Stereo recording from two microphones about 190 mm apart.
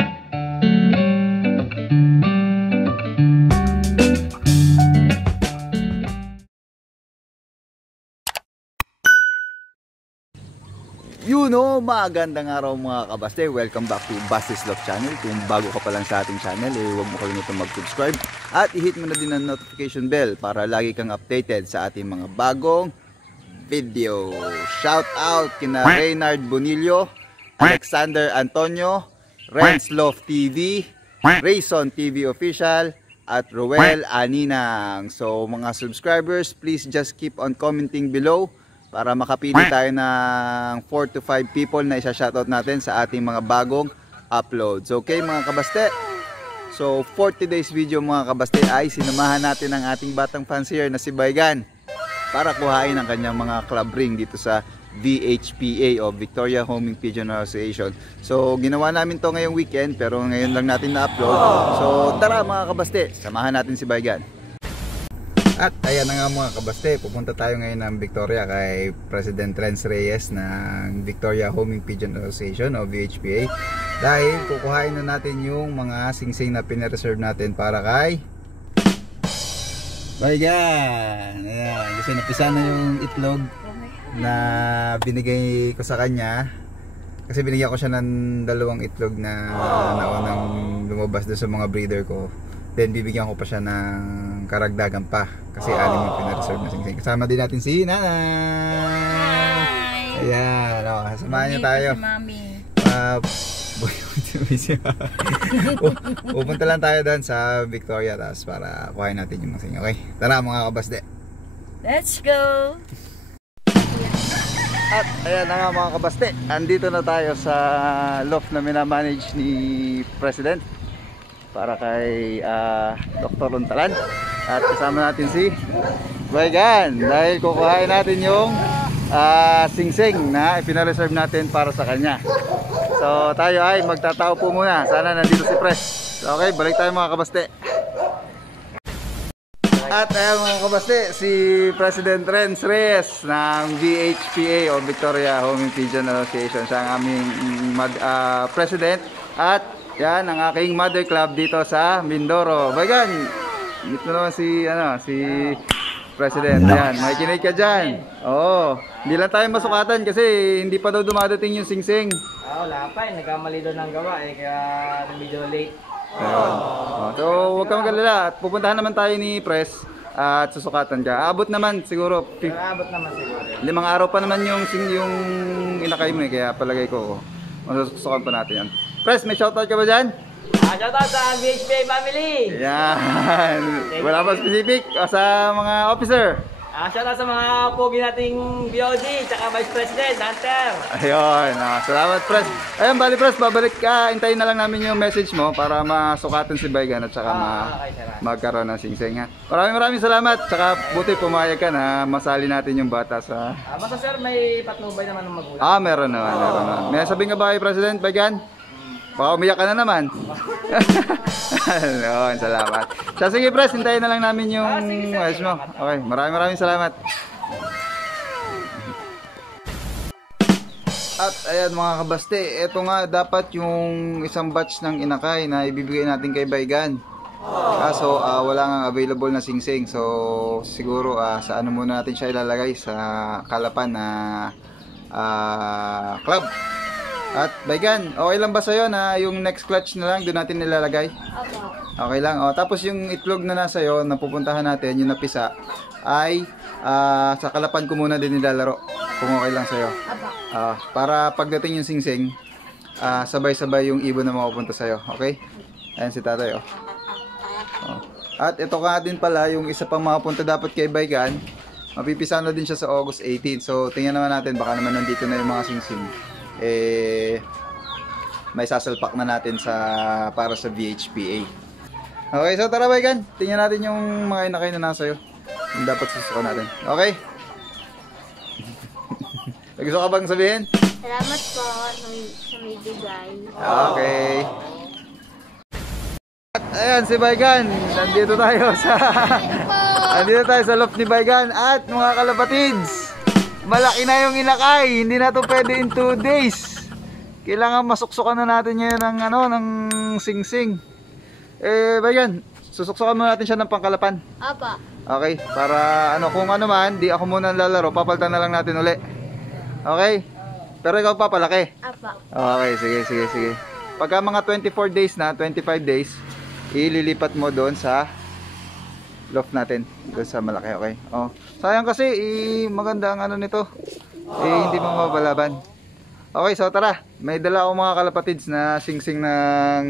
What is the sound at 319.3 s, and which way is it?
Speech, 5° right (ahead or behind).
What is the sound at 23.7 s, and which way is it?
A man's voice, 5° right (ahead or behind).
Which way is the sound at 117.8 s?
Centre (ahead or behind).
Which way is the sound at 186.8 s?
10° left (ahead or behind).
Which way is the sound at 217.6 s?
Centre (ahead or behind).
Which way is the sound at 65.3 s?
Centre (ahead or behind).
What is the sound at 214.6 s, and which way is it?
Speech, 10° left (ahead or behind).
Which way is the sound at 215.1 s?
5° right (ahead or behind).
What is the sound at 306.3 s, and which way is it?
Speech, centre (ahead or behind).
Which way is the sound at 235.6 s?
5° right (ahead or behind).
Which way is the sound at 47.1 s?
5° right (ahead or behind).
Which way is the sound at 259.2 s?
10° right (ahead or behind).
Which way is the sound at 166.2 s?
Centre (ahead or behind).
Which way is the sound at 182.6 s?
5° right (ahead or behind).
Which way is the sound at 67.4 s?
10° right (ahead or behind).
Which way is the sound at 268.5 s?
5° right (ahead or behind).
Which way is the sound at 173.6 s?
10° right (ahead or behind).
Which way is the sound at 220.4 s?
Centre (ahead or behind).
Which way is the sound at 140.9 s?
15° right (ahead or behind).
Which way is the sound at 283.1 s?
Centre (ahead or behind).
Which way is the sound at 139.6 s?
Centre (ahead or behind).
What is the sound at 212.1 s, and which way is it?
Speech, centre (ahead or behind).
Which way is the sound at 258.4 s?
10° right (ahead or behind).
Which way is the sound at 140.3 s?
Centre (ahead or behind).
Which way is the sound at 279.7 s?
10° right (ahead or behind).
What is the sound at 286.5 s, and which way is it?
A man's voice, 5° right (ahead or behind).